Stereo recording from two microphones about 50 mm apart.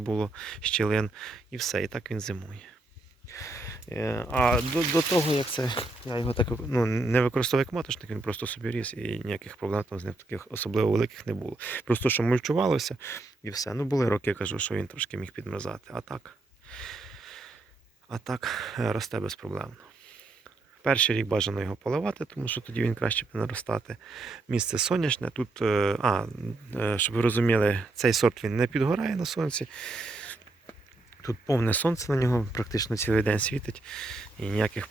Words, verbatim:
було щілин і все, і так він зимує. А до, до того, як це, я його так ну, не використовував як маточник, він просто собі ріс і ніяких проблем там з ним таких особливо великих не було. Просто що мульчувалося і все. Ну були роки, я кажу, що він трошки міг підмерзати, а так, а так росте безпроблемно. Перший рік бажано його поливати, тому що тоді він краще буде наростати. Місце сонячне. Тут, а, щоб ви розуміли, цей сорт він не підгорає на сонці. Тут повне сонце на нього, практично цілий день світить і ніяких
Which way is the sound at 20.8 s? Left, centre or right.
Left.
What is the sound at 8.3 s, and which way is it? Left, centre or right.
Speech, left.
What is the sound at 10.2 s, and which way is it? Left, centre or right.
Speech, left.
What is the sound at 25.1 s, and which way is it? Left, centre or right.
Speech, left.